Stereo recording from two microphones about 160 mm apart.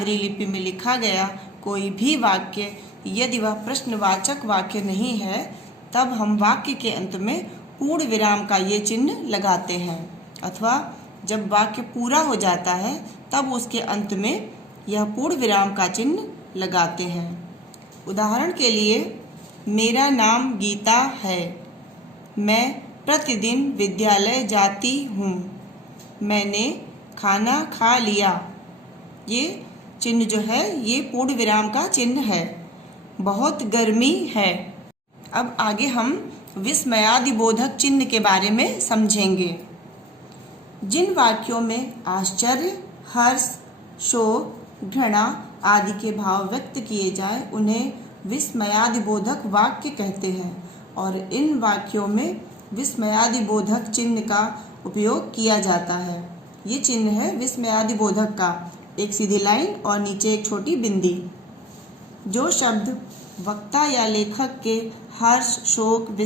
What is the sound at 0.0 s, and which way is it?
A woman's voice, 35° left (ahead or behind).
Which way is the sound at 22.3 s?
45° left (ahead or behind).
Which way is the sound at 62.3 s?
35° left (ahead or behind).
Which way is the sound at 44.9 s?
30° left (ahead or behind).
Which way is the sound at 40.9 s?
35° left (ahead or behind).